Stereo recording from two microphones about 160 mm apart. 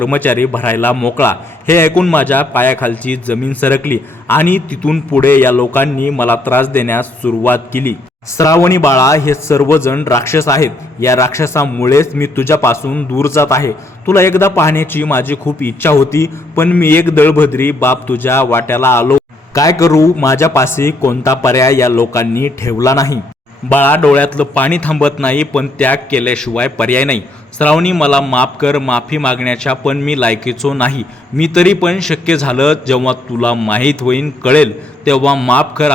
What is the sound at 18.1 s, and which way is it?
A man's voice, 15° left (ahead or behind).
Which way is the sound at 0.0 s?
10° left (ahead or behind).